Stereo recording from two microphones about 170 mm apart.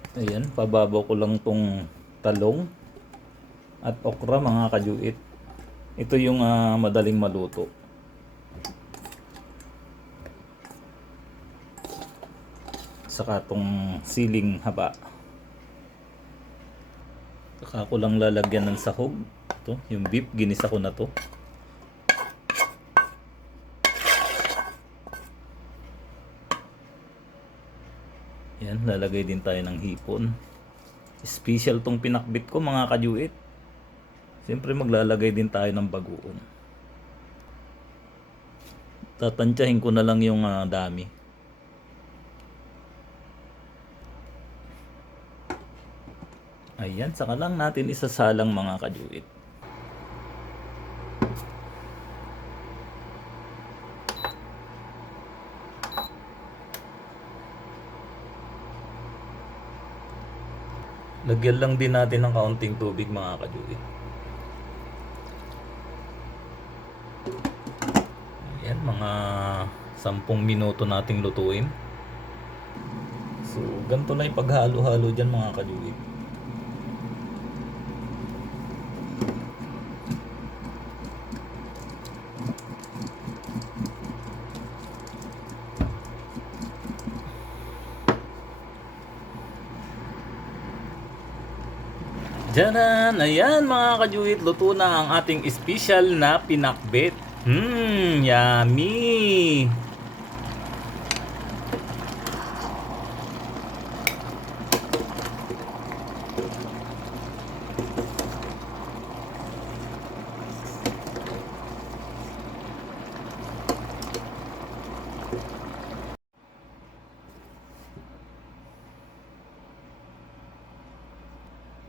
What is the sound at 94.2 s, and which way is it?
Speech, 15° right (ahead or behind).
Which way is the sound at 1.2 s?
15° right (ahead or behind).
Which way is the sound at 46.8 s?
10° left (ahead or behind).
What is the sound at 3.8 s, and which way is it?
Speech, 15° right (ahead or behind).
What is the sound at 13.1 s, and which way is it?
Speech, 10° right (ahead or behind).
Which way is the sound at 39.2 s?
Centre (ahead or behind).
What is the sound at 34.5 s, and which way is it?
Speech, 10° left (ahead or behind).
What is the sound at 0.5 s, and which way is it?
Speech, 10° right (ahead or behind).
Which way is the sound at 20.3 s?
Centre (ahead or behind).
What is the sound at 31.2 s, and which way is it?
Speech, 10° left (ahead or behind).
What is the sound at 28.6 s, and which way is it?
Speech, 10° left (ahead or behind).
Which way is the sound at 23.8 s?
45° right (ahead or behind).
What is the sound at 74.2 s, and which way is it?
Speech, 35° right (ahead or behind).